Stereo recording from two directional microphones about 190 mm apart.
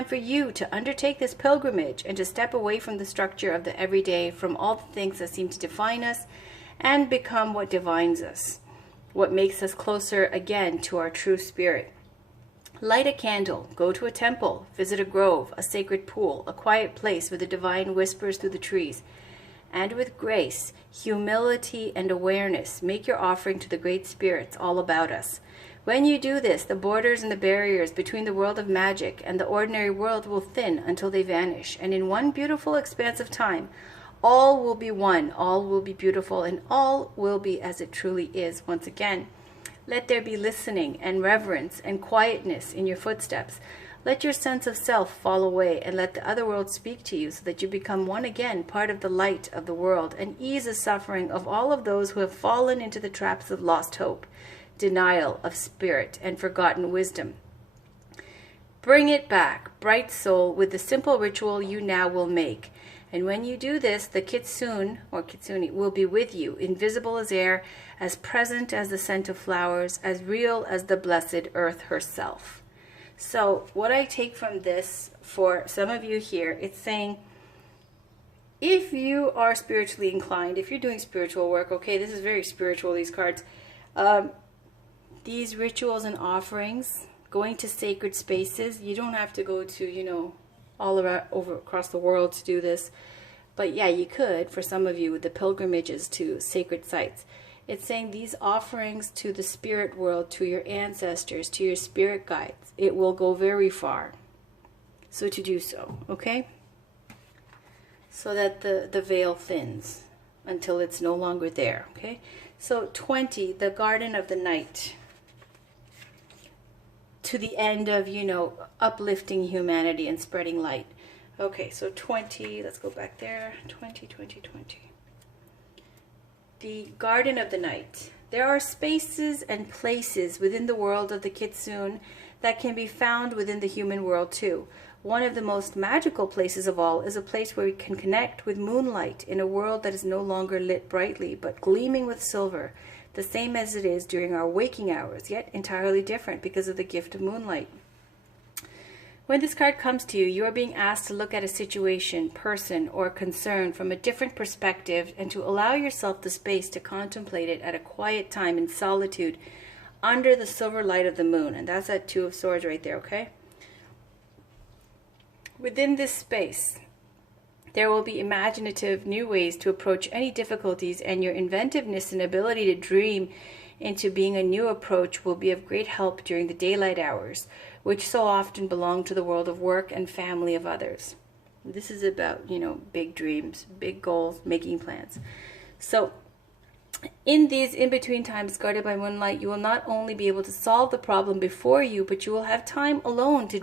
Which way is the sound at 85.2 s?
25° right (ahead or behind).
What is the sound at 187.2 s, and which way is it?
A woman's voice, 20° right (ahead or behind).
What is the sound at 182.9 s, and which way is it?
A woman's voice, 10° right (ahead or behind).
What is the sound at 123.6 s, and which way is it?
Speech, 35° right (ahead or behind).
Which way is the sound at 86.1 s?
30° right (ahead or behind).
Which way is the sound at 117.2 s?
30° right (ahead or behind).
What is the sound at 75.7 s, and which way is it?
A woman's voice, 5° right (ahead or behind).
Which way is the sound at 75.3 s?
20° right (ahead or behind).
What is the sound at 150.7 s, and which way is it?
A woman's voice, 10° right (ahead or behind).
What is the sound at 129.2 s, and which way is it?
Speech, 15° right (ahead or behind).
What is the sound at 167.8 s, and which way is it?
A woman's voice, 15° right (ahead or behind).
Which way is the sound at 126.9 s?
25° right (ahead or behind).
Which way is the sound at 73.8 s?
25° right (ahead or behind).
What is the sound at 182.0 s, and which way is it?
Speech, 30° right (ahead or behind).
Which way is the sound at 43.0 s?
Centre (ahead or behind).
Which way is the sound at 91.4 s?
30° right (ahead or behind).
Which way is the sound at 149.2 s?
15° right (ahead or behind).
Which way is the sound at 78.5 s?
15° right (ahead or behind).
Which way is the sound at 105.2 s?
40° right (ahead or behind).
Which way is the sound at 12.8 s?
5° right (ahead or behind).